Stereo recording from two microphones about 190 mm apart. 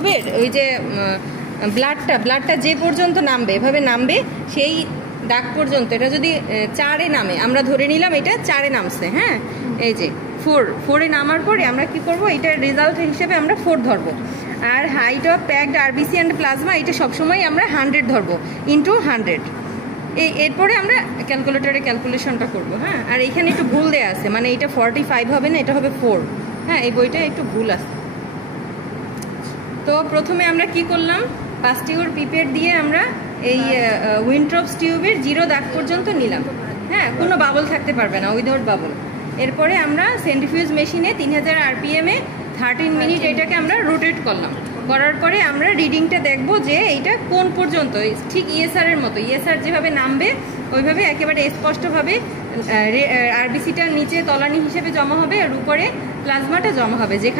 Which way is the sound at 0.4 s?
45° right (ahead or behind).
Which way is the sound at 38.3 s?
55° right (ahead or behind).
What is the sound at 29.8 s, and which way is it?
Speech, 60° right (ahead or behind).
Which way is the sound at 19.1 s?
55° right (ahead or behind).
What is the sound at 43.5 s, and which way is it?
A woman's voice, 65° right (ahead or behind).